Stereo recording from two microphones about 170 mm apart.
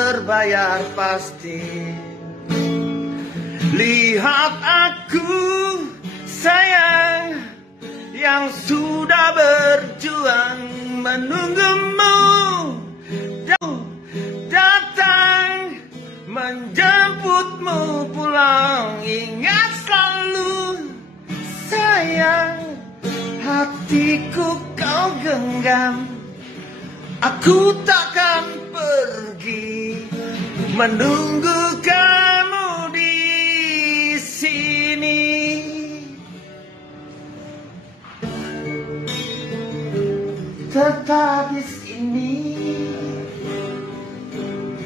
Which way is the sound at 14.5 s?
15° right (ahead or behind).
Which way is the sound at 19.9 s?
10° right (ahead or behind).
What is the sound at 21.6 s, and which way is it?
Music, 10° right (ahead or behind).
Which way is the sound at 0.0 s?
15° right (ahead or behind).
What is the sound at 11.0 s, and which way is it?
Singing, 20° right (ahead or behind).